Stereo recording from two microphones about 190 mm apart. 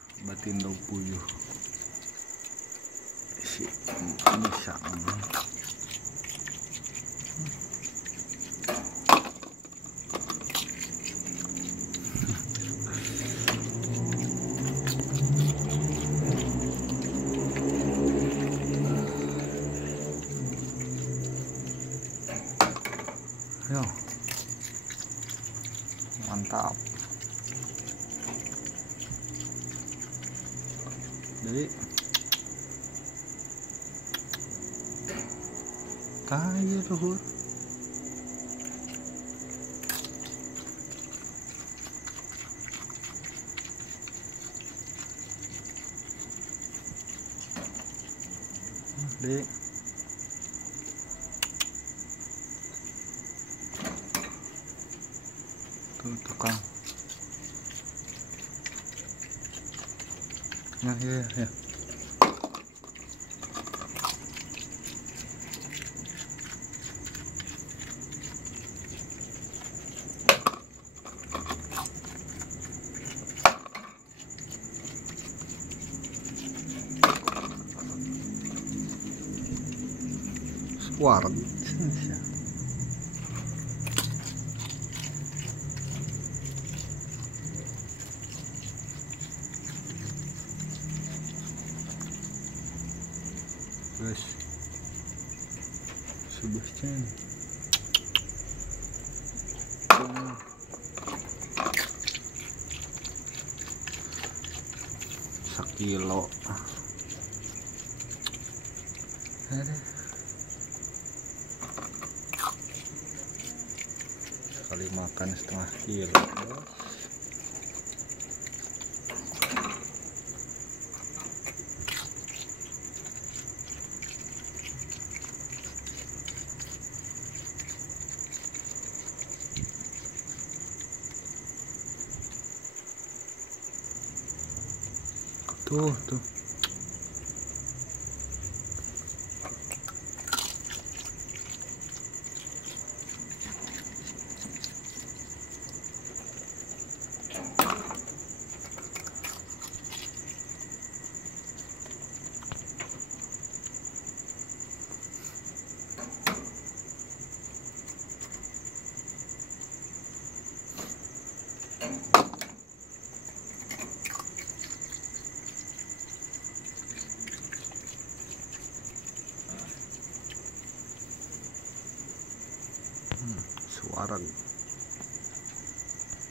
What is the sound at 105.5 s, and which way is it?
Cricket, 25° right (ahead or behind).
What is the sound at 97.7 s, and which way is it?
Cricket, 30° right (ahead or behind).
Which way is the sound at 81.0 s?
40° right (ahead or behind).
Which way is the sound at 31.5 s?
15° right (ahead or behind).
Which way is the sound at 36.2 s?
20° right (ahead or behind).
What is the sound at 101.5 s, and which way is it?
Biting, centre (ahead or behind).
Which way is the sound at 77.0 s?
5° right (ahead or behind).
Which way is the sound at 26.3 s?
20° right (ahead or behind).